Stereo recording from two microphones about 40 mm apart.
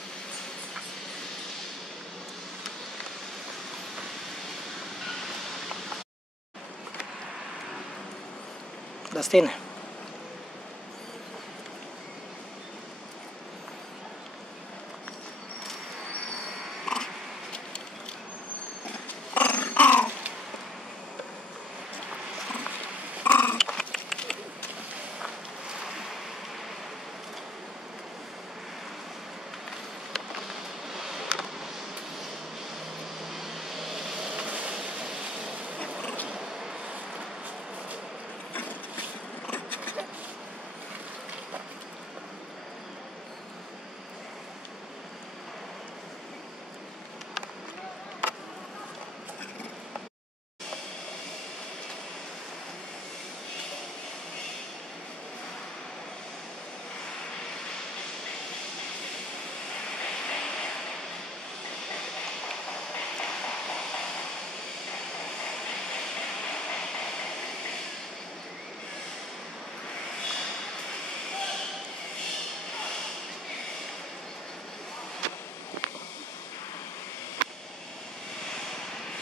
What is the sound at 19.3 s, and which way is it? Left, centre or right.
Dog, left.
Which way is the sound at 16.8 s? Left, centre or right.
Centre.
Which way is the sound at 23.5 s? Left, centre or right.
Centre.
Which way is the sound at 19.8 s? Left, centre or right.
Left.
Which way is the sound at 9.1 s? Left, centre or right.
Centre.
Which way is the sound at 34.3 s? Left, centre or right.
Right.